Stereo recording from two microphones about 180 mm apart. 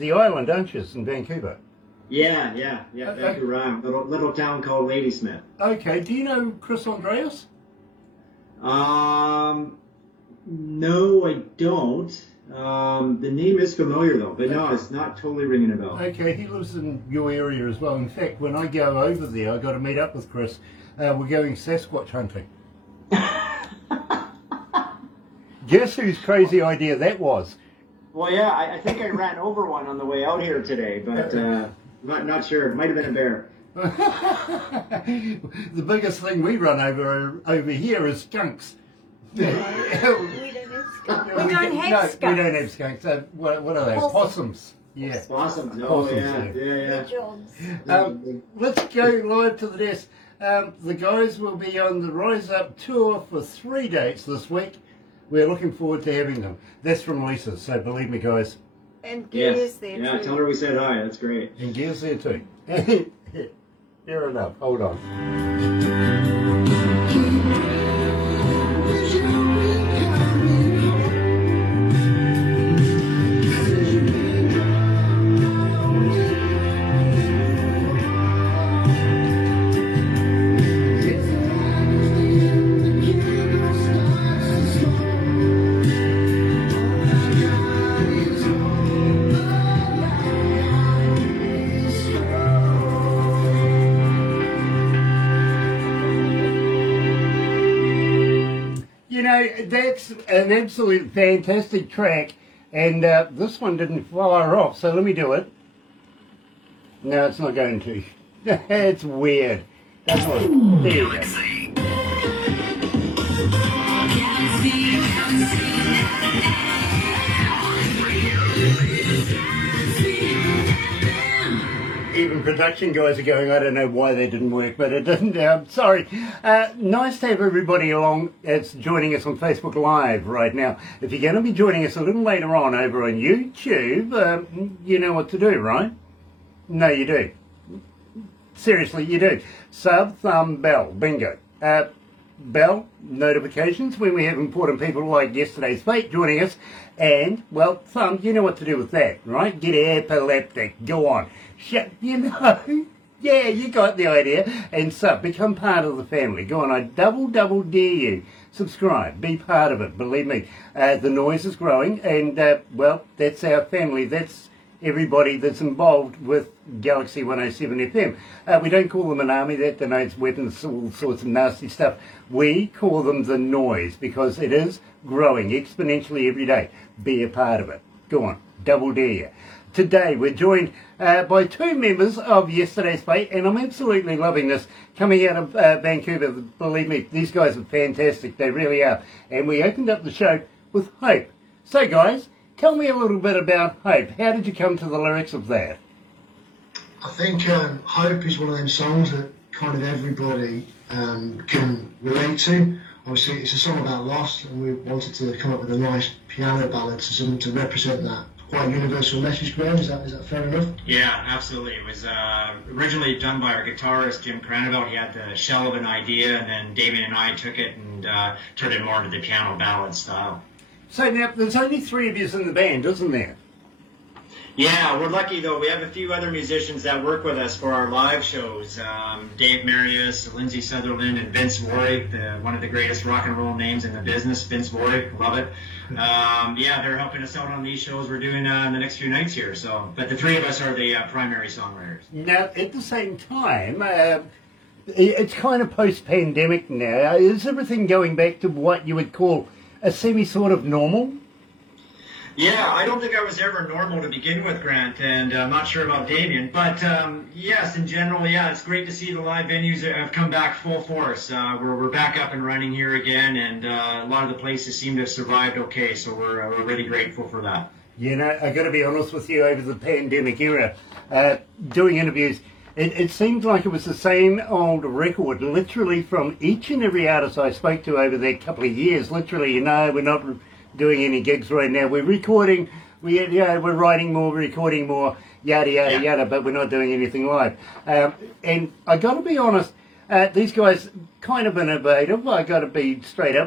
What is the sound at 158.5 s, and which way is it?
Speech, centre (ahead or behind).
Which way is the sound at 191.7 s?
Centre (ahead or behind).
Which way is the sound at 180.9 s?
Centre (ahead or behind).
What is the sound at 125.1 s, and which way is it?
Speech, centre (ahead or behind).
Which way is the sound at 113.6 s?
40° right (ahead or behind).